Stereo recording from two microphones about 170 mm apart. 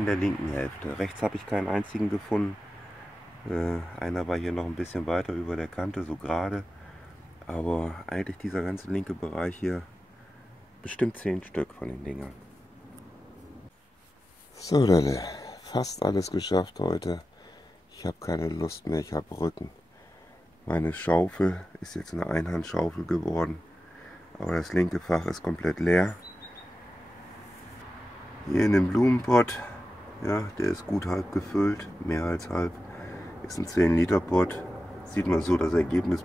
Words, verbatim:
in der linken Hälfte. Rechts habe ich keinen einzigen gefunden. Äh, einer war hier noch ein bisschen weiter über der Kante, so gerade. Aber eigentlich dieser ganze linke Bereich hier, bestimmt zehn Stück von den Dingern. So Leute, fast alles geschafft heute. Ich habe keine Lust mehr, ich habe Rücken. Meine Schaufel ist jetzt eine Einhandschaufel geworden. Aber das linke Fach ist komplett leer. Hier in dem Blumenpott, ja, der ist gut halb gefüllt, mehr als halb. Ist ein zehn Liter Pott. Sieht man so das Ergebnis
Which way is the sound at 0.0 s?
Centre (ahead or behind).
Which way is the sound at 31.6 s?
15° left (ahead or behind).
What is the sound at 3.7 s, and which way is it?
Speech, centre (ahead or behind).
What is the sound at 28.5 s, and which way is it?
Speech, centre (ahead or behind).